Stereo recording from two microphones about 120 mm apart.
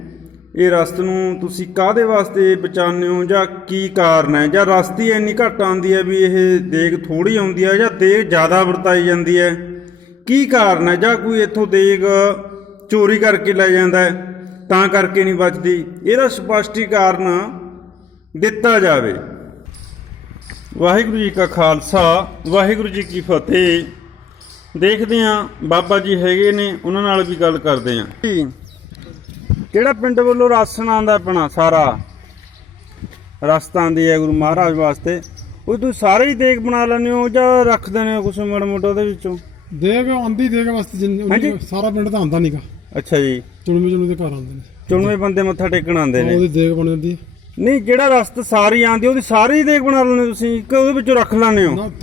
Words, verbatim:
ਇਹ ਰਸਤ ਨੂੰ ਤੁਸੀਂ ਕਾਹਦੇ ਵਾਸਤੇ ਬਚਾਉਂਦੇ ਹੋ ਜਾਂ ਕੀ ਕਾਰਨ ਹੈ, ਜਾਂ ਰਸਤ ਹੀ ਇੰਨੀ ਘੱਟ ਆਉਂਦੀ ਹੈ ਵੀ ਇਹ ਦੇਗ ਥੋੜ੍ਹੀ ਆਉਂਦੀ ਹੈ, ਜਾਂ ਦੇਗ ਜ਼ਿਆਦਾ ਵਰਤਾਈ ਜਾਂਦੀ ਹੈ, ਕੀ ਕਾਰਨ ਹੈ, ਜਾਂ ਕੋਈ ਇੱਥੋਂ ਦੇਗ ਚੋਰੀ ਕਰਕੇ ਲੈ ਜਾਂਦਾ ਹੈ ਤਾਂ ਕਰਕੇ ਨਹੀਂ ਬਚਦੀ, ਇਹਦਾ ਸਪਸ਼ਟੀਕਰਨ ਦਿੱਤਾ ਜਾਵੇ। ਵਾਹਿਗੁਰੂ ਜੀ ਕਾ ਖਾਲਸਾ, ਵਾਹਿਗੁਰੂ ਜੀ ਕੀ ਫਤਿਹ। ਦੇਖਦੇ ਹਾਂ ਬਾਬਾ ਜੀ ਹੈਗੇ ਨੇ, ਉਹਨਾਂ ਨਾਲ ਵੀ ਗੱਲ ਕਰਦੇ ਹਾਂ। ਕਿਹੜਾ ਪਿੰਡ ਵੱਲੋਂ ਰਾਸ਼ਨ ਆਉਂਦਾ ਆਪਣਾ? ਸਾਰਾ ਰਸਤ ਆਉਂਦੀ ਹੈ ਗੁਰੂ ਮਹਾਰਾਜ ਵਾਸਤੇ, ਉਹ ਤੁਸੀਂ ਸਾਰੇ ਹੀ ਦੇਗ ਬਣਾ ਲੈਂਦੇ ਹੋ ਜਾਂ ਰੱਖ ਦਿੰਦੇ ਹੋ ਕੁਛ ਮਾੜਾ ਮੋਟਾ ਉਹਦੇ ਵਿੱਚੋਂ? ਦੇਗ ਆਉਂਦੀ ਦੇਗ ਵਾਸਤੇ ਸਾਰਾ ਪਿੰਡ ਤਾਂ ਆਉਂਦਾ ਨੀਗਾ। ਅੱਛਾ ਜੀ, ਚੁਣਵੇਂ ਚੁਣਵੇਂ ਦੇ ਘਰ ਆਉਂਦੇ ਨੇ, ਚੁਣਵੇਂ ਬੰਦੇ ਮੱਥਾ ਟੇਕਣ ਆਉਂਦੇ ਨੇ, ਉਹਦੀ ਦੇਗ ਬਣ ਜਾਂਦੀ ਹੈ। ਨਹੀਂ, ਜਿਹੜਾ ਰਸਤ ਸਾਰੀ ਆਉਂਦੀ ਉਹਦੀ ਸਾਰੀ ਦੇਗ ਬਣਾ ਲੈਂਦੇ ਤੁਸੀਂ ਕਿ ਉਹਦੇ ਵਿੱਚੋਂ ਰੱਖ ਲੈਂਦੇ ਹੋ?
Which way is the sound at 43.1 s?
40° right (ahead or behind).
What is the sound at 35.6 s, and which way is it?
Speech, 85° right.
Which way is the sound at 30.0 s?
40° right (ahead or behind).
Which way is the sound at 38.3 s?
55° right (ahead or behind).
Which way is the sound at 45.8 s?
45° right (ahead or behind).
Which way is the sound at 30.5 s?
55° right (ahead or behind).